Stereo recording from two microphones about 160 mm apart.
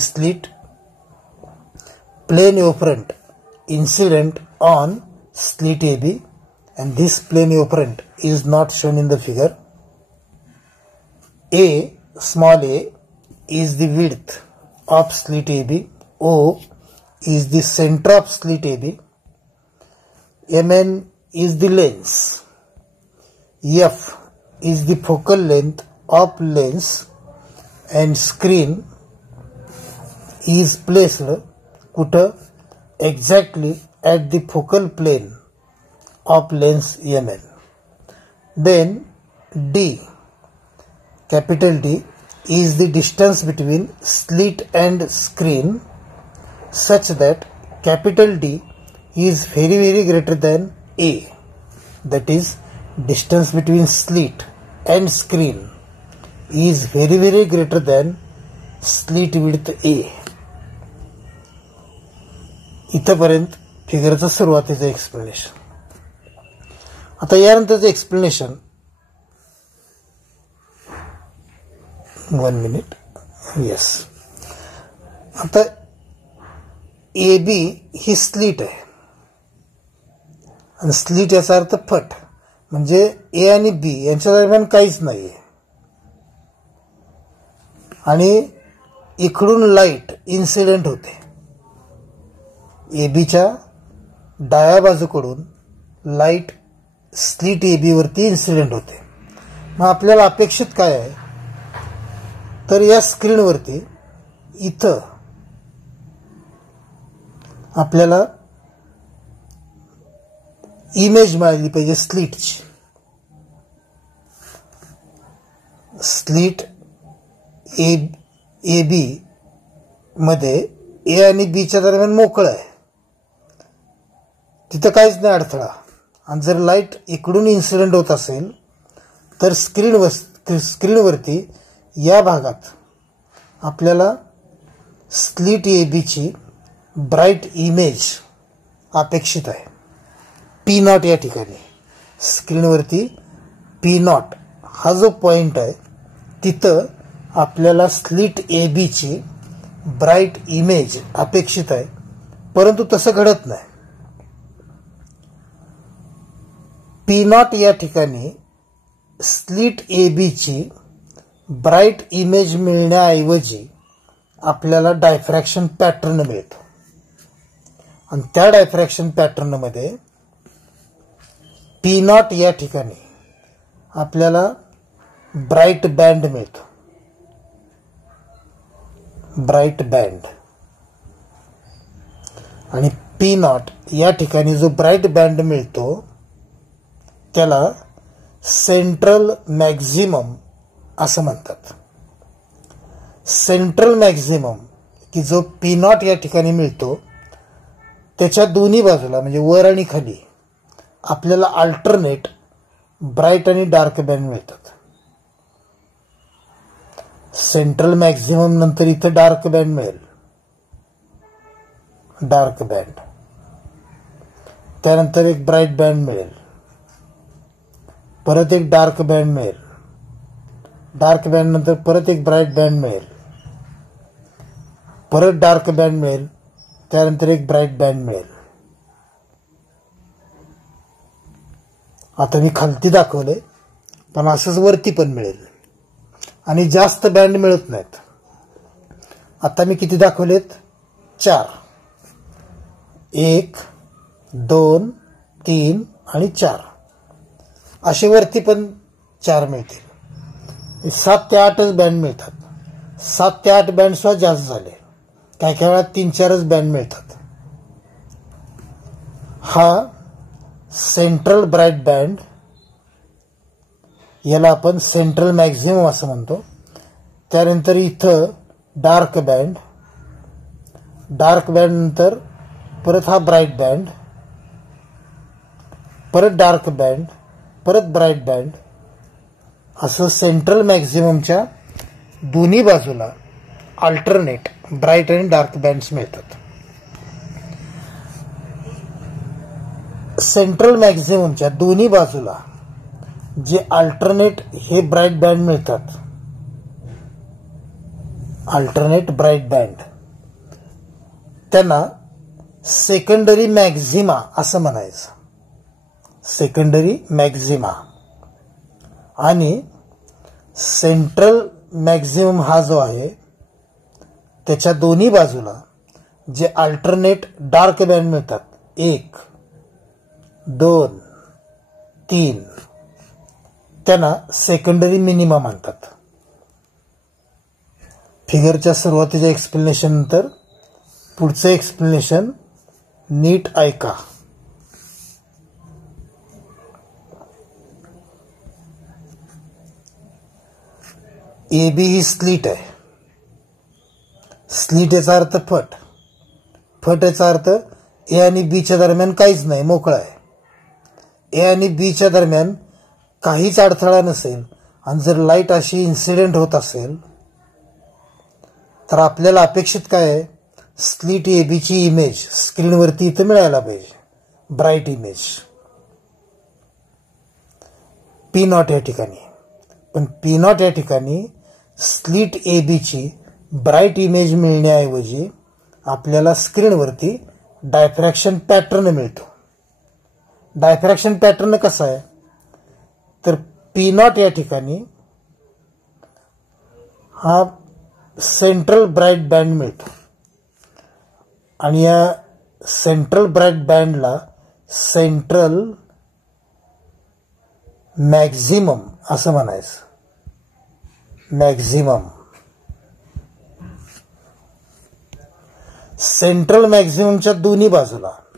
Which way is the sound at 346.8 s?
15° right (ahead or behind).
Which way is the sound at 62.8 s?
15° right (ahead or behind).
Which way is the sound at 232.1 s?
15° right (ahead or behind).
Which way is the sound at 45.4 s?
10° right (ahead or behind).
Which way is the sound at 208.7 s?
35° right (ahead or behind).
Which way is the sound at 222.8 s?
30° right (ahead or behind).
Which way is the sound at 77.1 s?
20° right (ahead or behind).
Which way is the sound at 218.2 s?
15° right (ahead or behind).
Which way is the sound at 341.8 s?
15° right (ahead or behind).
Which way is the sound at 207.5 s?
15° right (ahead or behind).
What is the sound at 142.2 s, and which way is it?
Speech, 15° right (ahead or behind).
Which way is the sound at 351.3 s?
20° right (ahead or behind).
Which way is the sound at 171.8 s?
15° right (ahead or behind).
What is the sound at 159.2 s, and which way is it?
Speech, 15° right (ahead or behind).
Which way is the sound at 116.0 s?
20° right (ahead or behind).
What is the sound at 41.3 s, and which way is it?
Speech, 15° right (ahead or behind).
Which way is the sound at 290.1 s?
15° right (ahead or behind).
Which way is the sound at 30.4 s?
15° right (ahead or behind).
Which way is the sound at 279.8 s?
15° right (ahead or behind).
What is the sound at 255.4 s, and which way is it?
Speech, 20° right (ahead or behind).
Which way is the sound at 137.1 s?
15° right (ahead or behind).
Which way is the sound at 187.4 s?
15° right (ahead or behind).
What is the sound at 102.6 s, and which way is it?
A man's voice, 15° right (ahead or behind).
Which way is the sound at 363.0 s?
15° right (ahead or behind).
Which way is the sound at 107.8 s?
15° right (ahead or behind).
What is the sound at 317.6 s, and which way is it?
Speech, 15° right (ahead or behind).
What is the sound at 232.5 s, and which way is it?
Speech, 15° right (ahead or behind).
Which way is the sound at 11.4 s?
10° right (ahead or behind).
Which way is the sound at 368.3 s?
15° right (ahead or behind).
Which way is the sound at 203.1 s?
15° right (ahead or behind).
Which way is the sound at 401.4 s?
15° right (ahead or behind).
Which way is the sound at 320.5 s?
10° right (ahead or behind).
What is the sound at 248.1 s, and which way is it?
Speech, 15° right (ahead or behind).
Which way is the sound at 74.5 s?
20° right (ahead or behind).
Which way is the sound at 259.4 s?
15° right (ahead or behind).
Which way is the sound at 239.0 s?
10° right (ahead or behind).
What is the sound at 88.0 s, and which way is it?
Speech, 15° right (ahead or behind).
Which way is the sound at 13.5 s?
15° right (ahead or behind).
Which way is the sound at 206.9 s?
10° right (ahead or behind).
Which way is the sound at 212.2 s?
10° right (ahead or behind).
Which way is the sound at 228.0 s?
30° right (ahead or behind).